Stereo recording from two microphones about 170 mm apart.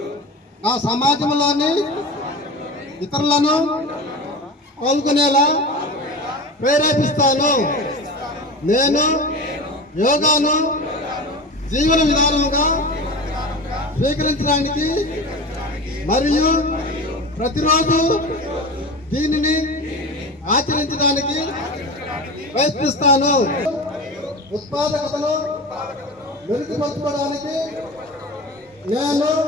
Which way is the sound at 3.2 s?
30° left (ahead or behind).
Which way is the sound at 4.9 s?
50° left (ahead or behind).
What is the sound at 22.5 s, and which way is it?
A man's voice, 40° left (ahead or behind).